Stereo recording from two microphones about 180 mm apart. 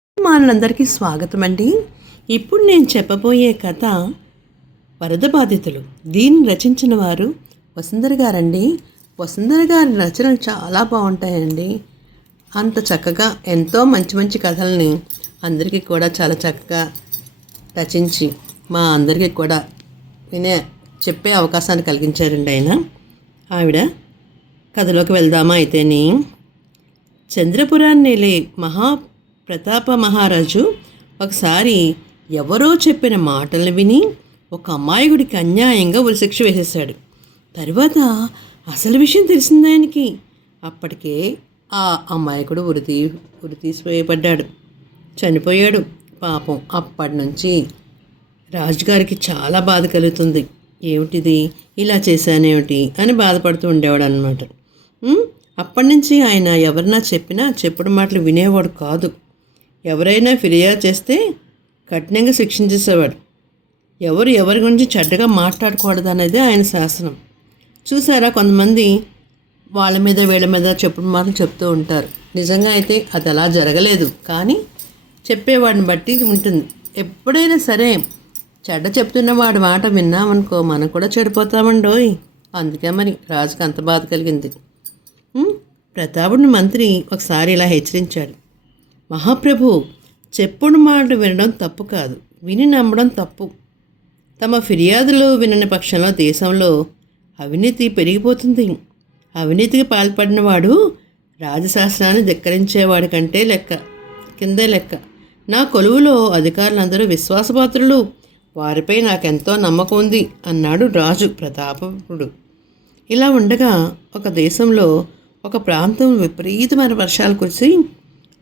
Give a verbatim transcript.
అభిమానులందరికీ స్వాగతం అండి. ఇప్పుడు నేను చెప్పబోయే కథ వరద బాధితులు. దీన్ని రచించిన వారు వసుంధర గారండి. వసుంధర గారి రచనలు చాలా బాగుంటాయండి. అంత చక్కగా ఎంతో మంచి మంచి కథల్ని అందరికీ కూడా చాలా చక్కగా రచించి మా అందరికీ కూడా వినే చెప్పే అవకాశాన్ని కలిగించారండి ఆయన. ఆవిడ కథలోకి వెళ్దామా అయితేని. చంద్రపురాన్ని నేలే మహా ప్రతాప మహారాజు ఒకసారి ఎవరో చెప్పిన మాటలు విని ఒక అమాయకుడికి అన్యాయంగా ఉరిశిక్ష వేసేశాడు. తర్వాత అసలు విషయం తెలిసింది ఆయనకి. అప్పటికే ఆ అమాయకుడు ఉరి ఉరి తీసివేయబడ్డాడు, చనిపోయాడు. పాపం అప్పటి నుంచి రాజుగారికి చాలా బాధ కలుగుతుంది. ఏమిటిది, ఇలా చేశానేమిటి అని బాధపడుతూ ఉండేవాడు అన్నమాట. అప్పటి నుంచి ఆయన ఎవరన్నా చెప్పినా చెప్పుడు మాటలు వినేవాడు కాదు. ఎవరైనా ఫిర్యాదు చేస్తే కఠినంగా శిక్షించేసేవాడు. ఎవరు ఎవరి గురించి చెడ్డగా మాట్లాడకూడదు అనేది ఆయన శాసనం. చూసారా, కొంతమంది వాళ్ళ మీద వీళ్ళ మీద చెప్పుడు మాటలు చెప్తూ ఉంటారు. నిజంగా అయితే అది అలా జరగలేదు, కానీ చెప్పేవాడిని బట్టి ఉంటుంది. ఎప్పుడైనా సరే చెడ్డ చెప్తున్న వాడి మాట విన్నామనుకో మనం కూడా చెడిపోతామండోయ్. అందుకే మరి రాజుకి అంత బాధ కలిగింది. ప్రతాపుడిని మంత్రి ఒకసారి ఇలా హెచ్చరించాడు. మహాప్రభు, చెప్పుడు మాట వినడం తప్పు కాదు, విని నమ్మడం తప్పు. తమ ఫిర్యాదులు వినని పక్షంలో దేశంలో అవినీతి పెరిగిపోతుంది. అవినీతికి పాల్పడిన వాడు రాజశాస్త్రాన్ని ధిక్కరించేవాడి కంటే లెక్క కిందే లెక్క. నా కొలువులో అధికారులందరూ విశ్వాసపాత్రులు, వారిపై నాకెంతో నమ్మకం ఉంది అన్నాడు రాజు ప్రతాపుడు. ఇలా ఉండగా ఒక దేశంలో ఒక ప్రాంతం విపరీతమైన వర్షాలు కురిసి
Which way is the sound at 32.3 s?
25° right (ahead or behind).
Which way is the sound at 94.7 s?
40° right (ahead or behind).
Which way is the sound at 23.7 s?
40° right (ahead or behind).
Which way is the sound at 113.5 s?
10° left (ahead or behind).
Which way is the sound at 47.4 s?
25° right (ahead or behind).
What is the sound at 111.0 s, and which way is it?
Speech, 10° left (ahead or behind).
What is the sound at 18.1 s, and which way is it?
A woman's voice, 25° right (ahead or behind).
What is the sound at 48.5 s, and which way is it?
Speech, 40° right (ahead or behind).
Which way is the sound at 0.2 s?
10° right (ahead or behind).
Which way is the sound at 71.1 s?
30° right (ahead or behind).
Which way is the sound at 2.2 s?
35° right (ahead or behind).